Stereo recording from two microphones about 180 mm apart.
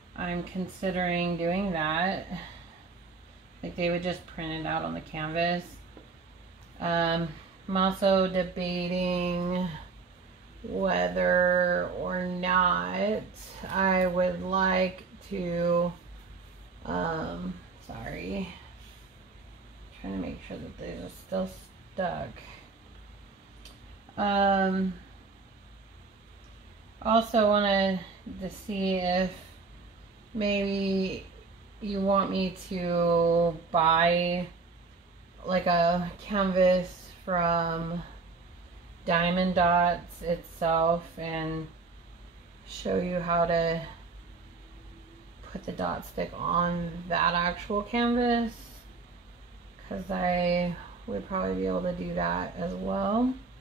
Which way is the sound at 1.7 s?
30° right (ahead or behind).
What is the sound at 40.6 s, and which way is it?
Speech, 35° right (ahead or behind).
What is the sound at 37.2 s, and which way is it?
Speech, 30° right (ahead or behind).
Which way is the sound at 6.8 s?
30° right (ahead or behind).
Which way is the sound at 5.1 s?
40° right (ahead or behind).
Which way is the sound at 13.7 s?
35° right (ahead or behind).